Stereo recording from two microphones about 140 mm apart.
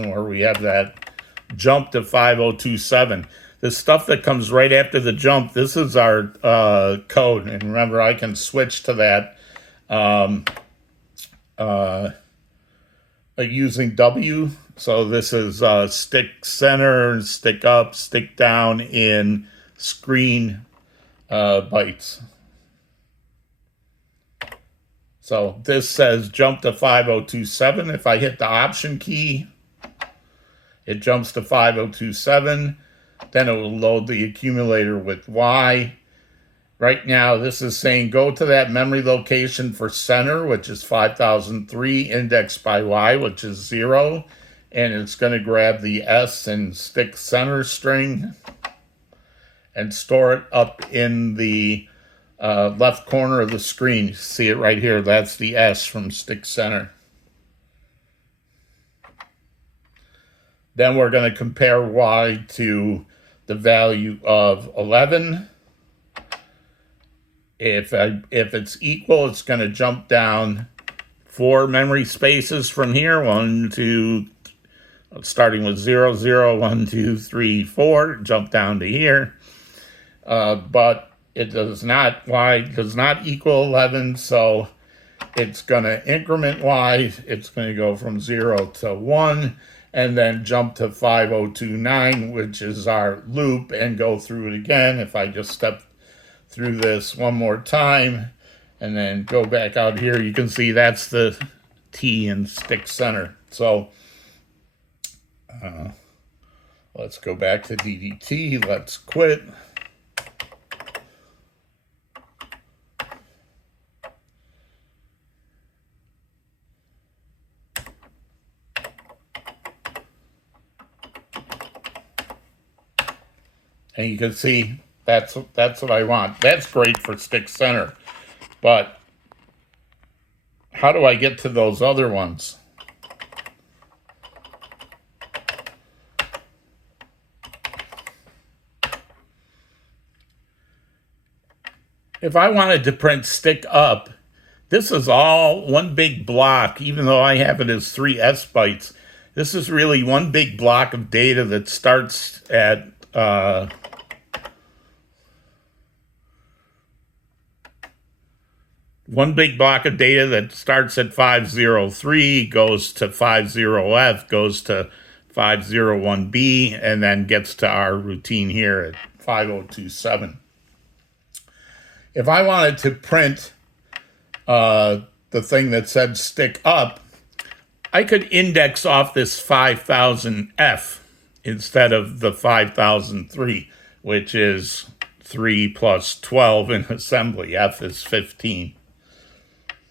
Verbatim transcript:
where we have that jump to five oh two seven. The stuff that comes right after the jump, this is our uh, code. And remember, I can switch to that um, uh, using W. So this is uh, stick center, stick up, stick down in screen uh, bytes. So this says jump to five oh two seven. If I hit the option key, it jumps to five oh two seven. Then it will load the accumulator with Y. Right now, this is saying go to that memory location for center, which is five thousand three, indexed by Y, which is zero. And it's going to grab the S and stick center string and store it up in the uh, left corner of the screen. You see it right here. That's the S from stick center. Then we're going to compare Y to the value of eleven. If I, if it's equal, it's going to jump down four memory spaces from here. One, two, starting with zero, zero, one, two, three, four. Jump down to here. Uh, but it does not, Y does not equal eleven, so it's going to increment Y. It's going to go from zero to one. And then jump to five oh two nine, which is our loop, and go through it again. If I just step through this one more time and then go back out here, you can see that's the T in stick center. So uh, let's go back to D D T. Let's quit. And you can see that's that's what I want. That's great for stick center. But how do I get to those other ones? If I wanted to print stick up, this is all one big block, even though I have it as three S bytes. This is really one big block of data that starts at uh, one big block of data that starts at five oh three, goes to fifty F, goes to five oh one B, and then gets to our routine here at five oh two seven. If I wanted to print uh, the thing that said stick up, I could index off this five thousand F instead of the five thousand three, which is three plus twelve in assembly. F is fifteen.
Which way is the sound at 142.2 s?
20° right (ahead or behind).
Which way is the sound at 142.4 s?
20° right (ahead or behind).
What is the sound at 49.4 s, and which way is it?
Speech, 25° right (ahead or behind).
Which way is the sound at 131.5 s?
25° right (ahead or behind).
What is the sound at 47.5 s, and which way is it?
Speech, 25° right (ahead or behind).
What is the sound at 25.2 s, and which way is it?
Speech, 30° right (ahead or behind).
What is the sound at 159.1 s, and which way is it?
Speech, 15° right (ahead or behind).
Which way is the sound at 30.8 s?
25° right (ahead or behind).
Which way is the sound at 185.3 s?
5° right (ahead or behind).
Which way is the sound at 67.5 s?
30° right (ahead or behind).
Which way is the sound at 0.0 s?
30° right (ahead or behind).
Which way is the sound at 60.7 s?
30° right (ahead or behind).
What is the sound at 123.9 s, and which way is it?
Speech, 35° right (ahead or behind).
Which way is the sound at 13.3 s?
30° right (ahead or behind).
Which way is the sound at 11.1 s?
30° right (ahead or behind).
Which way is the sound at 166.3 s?
15° right (ahead or behind).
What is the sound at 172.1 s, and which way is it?
Speech, 30° right (ahead or behind).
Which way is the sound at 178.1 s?
10° right (ahead or behind).